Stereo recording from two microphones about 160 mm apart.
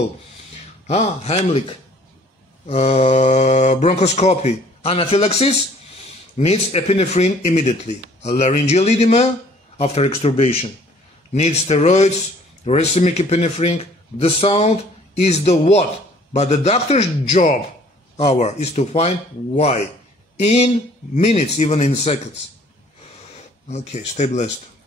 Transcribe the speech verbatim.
huh? Heimlich, uh, bronchoscopy, anaphylaxis, needs epinephrine immediately. A laryngeal edema after extubation needs steroids, racemic epinephrine. The sound is the what, but the doctor's job, our, is to find why in minutes, even in seconds. Okay, stay blessed.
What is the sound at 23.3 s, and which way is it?
Speech, 45° left (ahead or behind).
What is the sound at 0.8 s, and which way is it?
Speech, 40° left (ahead or behind).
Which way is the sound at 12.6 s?
45° left (ahead or behind).